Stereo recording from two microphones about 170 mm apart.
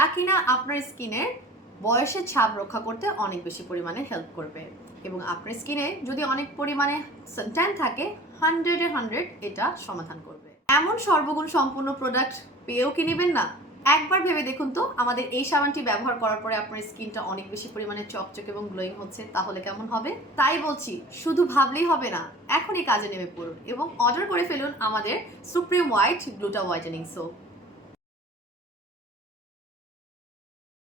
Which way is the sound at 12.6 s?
15° left (ahead or behind).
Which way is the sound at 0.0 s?
15° left (ahead or behind).